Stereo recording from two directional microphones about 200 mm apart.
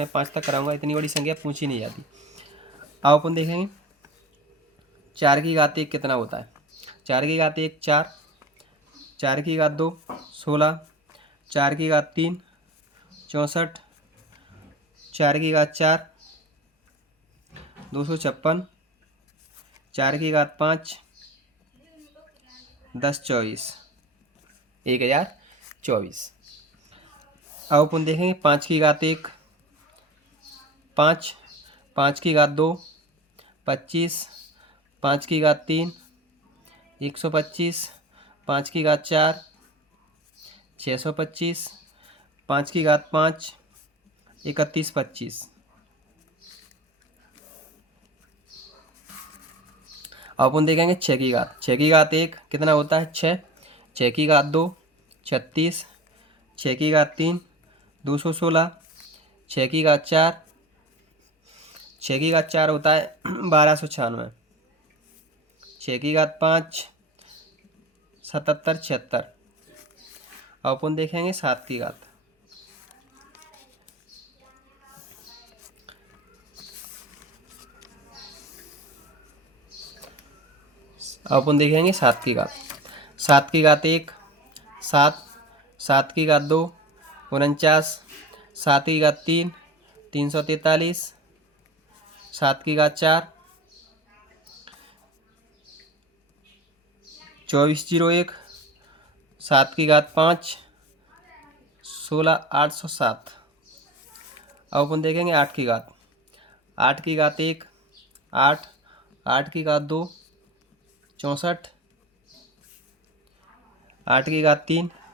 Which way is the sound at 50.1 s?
25° right (ahead or behind).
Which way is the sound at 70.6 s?
25° right (ahead or behind).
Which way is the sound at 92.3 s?
25° right (ahead or behind).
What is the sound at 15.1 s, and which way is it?
Speech, 30° right (ahead or behind).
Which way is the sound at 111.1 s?
25° right (ahead or behind).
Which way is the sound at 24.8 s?
35° right (ahead or behind).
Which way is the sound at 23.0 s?
30° right (ahead or behind).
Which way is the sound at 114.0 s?
30° right (ahead or behind).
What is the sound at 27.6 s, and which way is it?
Speech, 30° right (ahead or behind).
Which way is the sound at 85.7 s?
25° right (ahead or behind).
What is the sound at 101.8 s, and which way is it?
Speech, 25° right (ahead or behind).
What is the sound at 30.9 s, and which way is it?
Speech, 30° right (ahead or behind).